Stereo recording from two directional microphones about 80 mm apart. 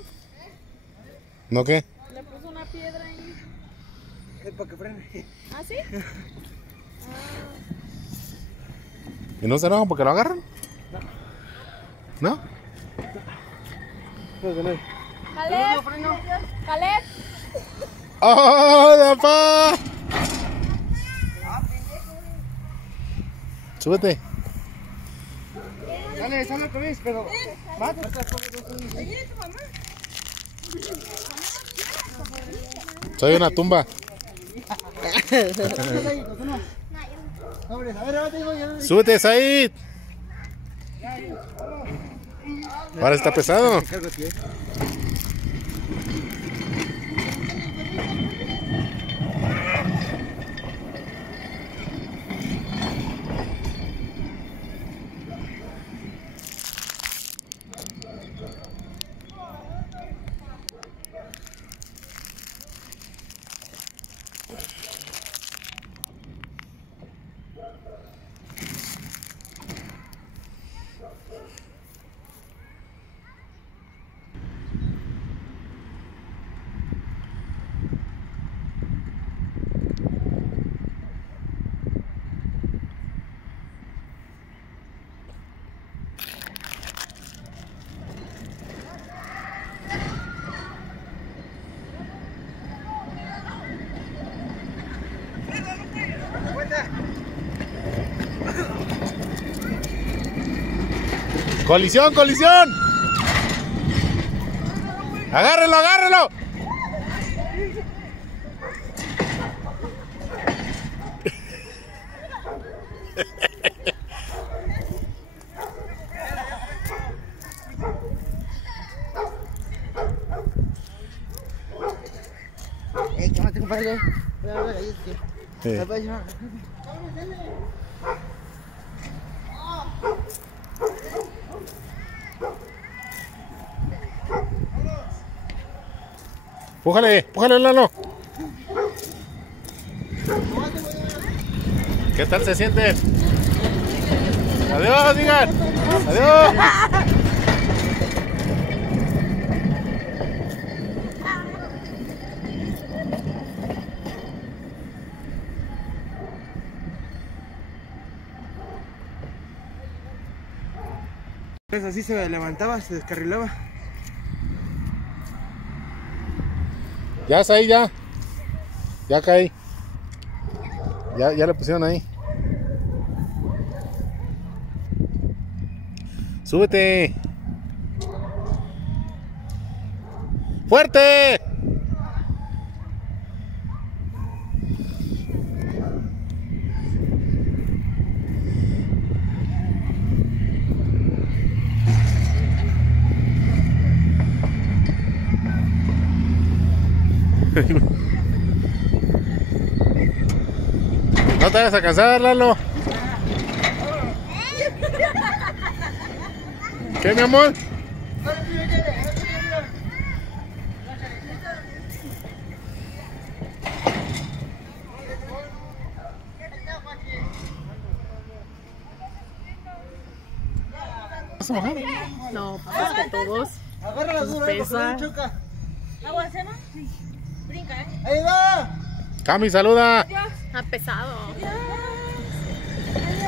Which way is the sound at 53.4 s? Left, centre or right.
Right.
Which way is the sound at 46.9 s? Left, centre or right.
Centre.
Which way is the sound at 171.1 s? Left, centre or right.
Right.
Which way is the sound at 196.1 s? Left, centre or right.
Centre.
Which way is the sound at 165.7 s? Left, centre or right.
Right.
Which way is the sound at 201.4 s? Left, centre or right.
Right.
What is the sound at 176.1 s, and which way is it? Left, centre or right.
Speech, right.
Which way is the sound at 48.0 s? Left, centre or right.
Centre.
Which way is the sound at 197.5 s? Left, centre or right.
Centre.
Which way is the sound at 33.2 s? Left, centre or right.
Right.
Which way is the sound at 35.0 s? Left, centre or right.
Right.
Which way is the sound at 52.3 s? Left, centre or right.
Centre.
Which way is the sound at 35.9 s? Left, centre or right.
Right.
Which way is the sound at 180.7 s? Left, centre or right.
Right.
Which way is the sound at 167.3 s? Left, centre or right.
Right.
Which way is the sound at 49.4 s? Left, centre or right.
Centre.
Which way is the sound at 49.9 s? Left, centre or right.
Centre.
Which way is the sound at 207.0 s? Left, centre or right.
Centre.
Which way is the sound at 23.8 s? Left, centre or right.
Right.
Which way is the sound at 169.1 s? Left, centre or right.
Right.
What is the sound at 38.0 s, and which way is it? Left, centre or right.
Speech, right.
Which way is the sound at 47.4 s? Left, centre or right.
Centre.